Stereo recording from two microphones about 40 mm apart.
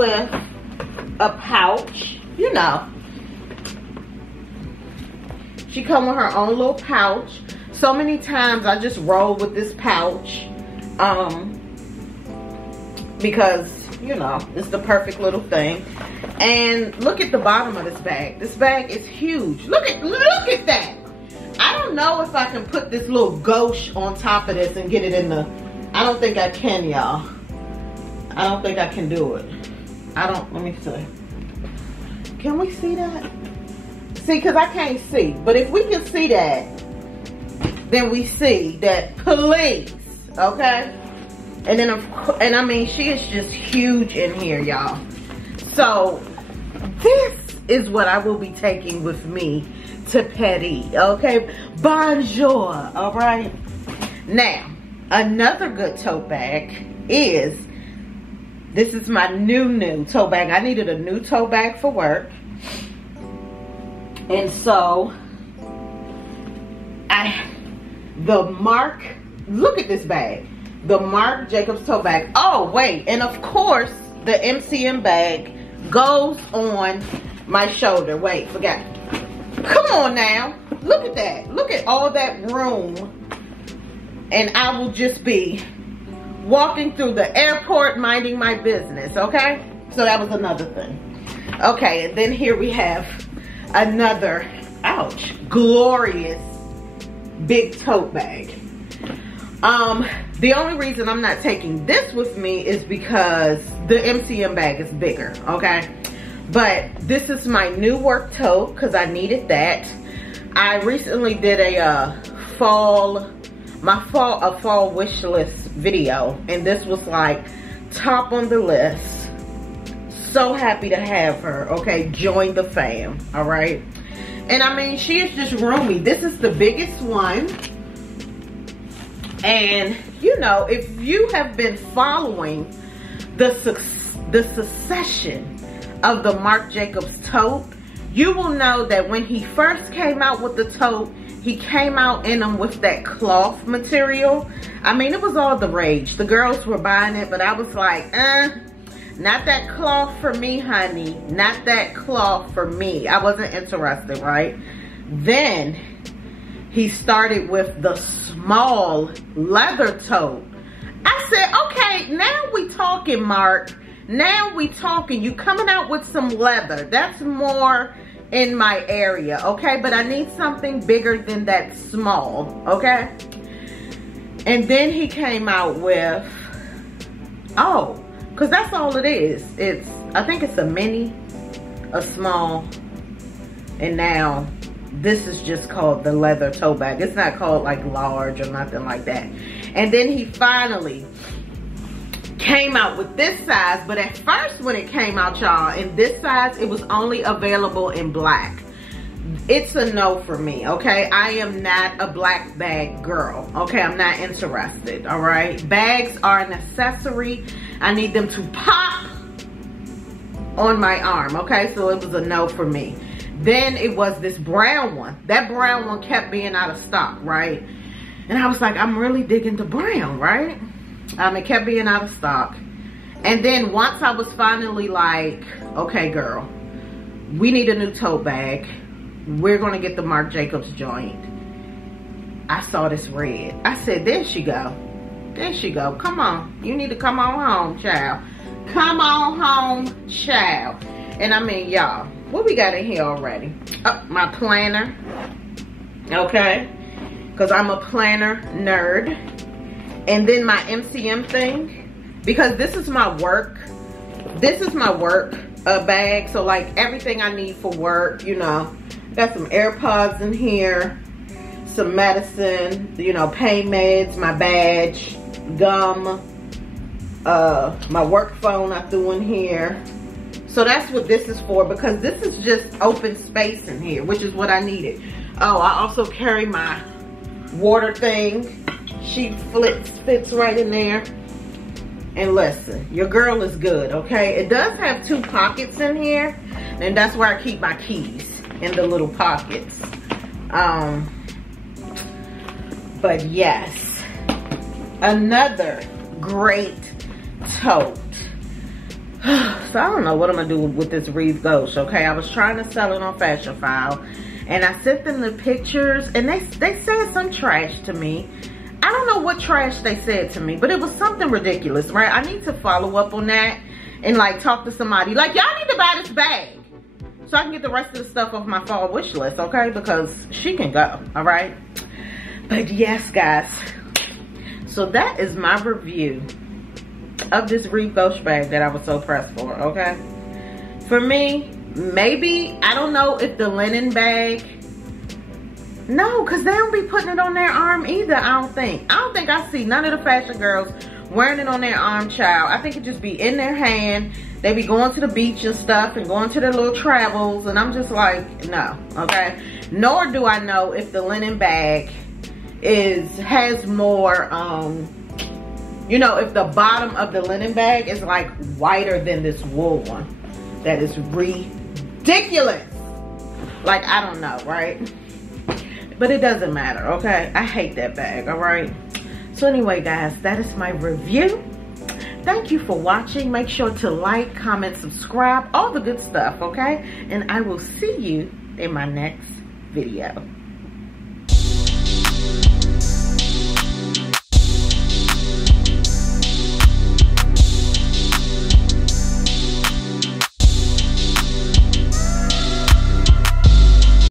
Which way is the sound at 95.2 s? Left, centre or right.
Right.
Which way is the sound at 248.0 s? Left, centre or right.
Right.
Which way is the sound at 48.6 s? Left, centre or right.
Right.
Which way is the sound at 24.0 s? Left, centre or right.
Right.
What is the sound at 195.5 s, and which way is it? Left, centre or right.
Speech, left.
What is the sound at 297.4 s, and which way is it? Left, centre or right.
Music, left.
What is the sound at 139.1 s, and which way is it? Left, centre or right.
A woman's voice, left.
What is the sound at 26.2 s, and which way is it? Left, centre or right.
Speech, right.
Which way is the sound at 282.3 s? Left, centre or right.
Centre.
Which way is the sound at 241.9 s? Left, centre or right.
Left.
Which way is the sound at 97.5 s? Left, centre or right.
Right.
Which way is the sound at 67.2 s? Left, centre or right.
Right.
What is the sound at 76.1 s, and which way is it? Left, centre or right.
Speech, left.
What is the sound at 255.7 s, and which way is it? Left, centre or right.
Speech, left.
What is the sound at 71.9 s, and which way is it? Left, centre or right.
A woman's voice, right.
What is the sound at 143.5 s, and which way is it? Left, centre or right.
Speech, right.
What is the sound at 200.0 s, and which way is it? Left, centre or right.
Speech, left.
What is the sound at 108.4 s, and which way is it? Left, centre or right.
Speech, centre.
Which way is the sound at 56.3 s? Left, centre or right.
Right.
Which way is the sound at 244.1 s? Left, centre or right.
Left.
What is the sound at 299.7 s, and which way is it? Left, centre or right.
Speech, left.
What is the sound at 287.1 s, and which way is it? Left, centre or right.
Speech, left.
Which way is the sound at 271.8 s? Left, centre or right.
Right.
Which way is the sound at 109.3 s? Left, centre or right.
Right.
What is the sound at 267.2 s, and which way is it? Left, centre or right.
A woman's voice, right.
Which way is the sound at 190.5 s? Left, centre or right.
Right.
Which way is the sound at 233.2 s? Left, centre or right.
Right.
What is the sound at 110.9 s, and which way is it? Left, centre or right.
A woman's voice, left.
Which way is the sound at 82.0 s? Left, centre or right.
Left.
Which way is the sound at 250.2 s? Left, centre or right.
Left.